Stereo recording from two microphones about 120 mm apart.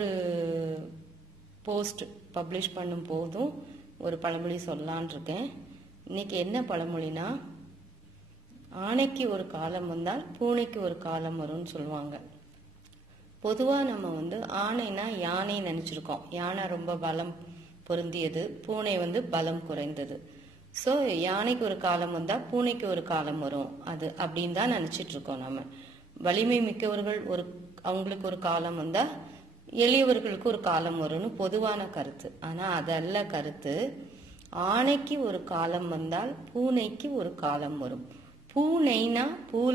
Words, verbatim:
Post publish பண்ணும் போதும் ஒரு பழமொழி சொல்லலான் இருக்கேன். இன்னைக்கு என்ன பழமொழினா, ஆனைக்கு ஒரு காலம் வந்தால் பூனைக்கு ஒரு காலம் வரும்னு சொல்லுவாங்க. பொதுவாக நம்ம வந்து ஆனைனா யானை நினச்சிருக்கோம். யானை ரொம்ப பலம் பொருந்தியது, பூனை வந்து பலம் குறைந்தது. ஸோ யானைக்கு ஒரு காலம் வந்தால் பூனைக்கு ஒரு காலம் வரும் அது அப்படின்னு தான் நினச்சிட்டு இருக்கோம். நம்ம வலிமை மிக்கவர்கள் ஒரு அவங்களுக்கு ஒரு காலம் வந்தால் எளியவர்களுக்கு ஒரு காலம் வரும்னு பொதுவான கருத்து. ஆனால் அதல்ல கருத்து. ஆனைக்கு ஒரு காலம் வந்தால் பூனைக்கு ஒரு காலம் வரும். பூனைனா பூ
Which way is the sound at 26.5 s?
25° right (ahead or behind).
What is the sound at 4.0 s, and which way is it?
A man's voice, 40° right (ahead or behind).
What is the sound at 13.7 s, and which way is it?
A woman's voice, 30° right (ahead or behind).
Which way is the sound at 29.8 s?
35° right (ahead or behind).